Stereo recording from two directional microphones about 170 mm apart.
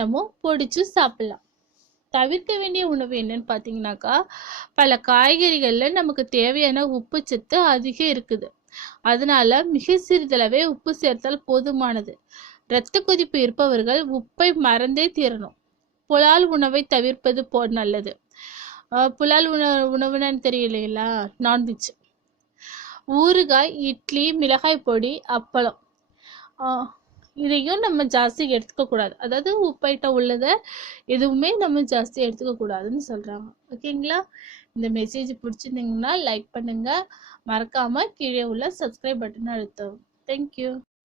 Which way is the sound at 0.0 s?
35° right (ahead or behind).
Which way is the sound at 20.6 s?
50° right (ahead or behind).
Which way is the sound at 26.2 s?
25° right (ahead or behind).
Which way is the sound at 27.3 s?
30° right (ahead or behind).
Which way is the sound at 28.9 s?
55° right (ahead or behind).